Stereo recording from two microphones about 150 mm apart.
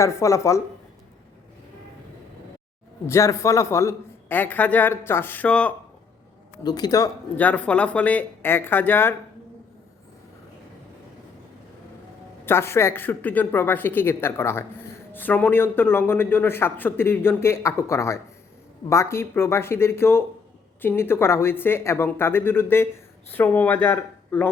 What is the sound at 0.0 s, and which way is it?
Speech, 20° left (ahead or behind).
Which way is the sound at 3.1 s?
20° left (ahead or behind).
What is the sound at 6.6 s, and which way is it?
Speech, 25° left (ahead or behind).